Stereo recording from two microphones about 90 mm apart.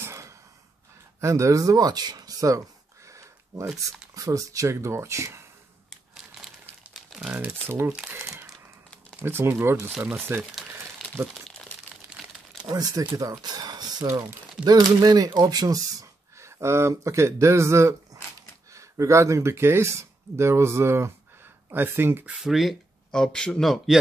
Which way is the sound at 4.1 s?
40° right (ahead or behind).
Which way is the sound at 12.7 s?
45° right (ahead or behind).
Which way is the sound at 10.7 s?
20° right (ahead or behind).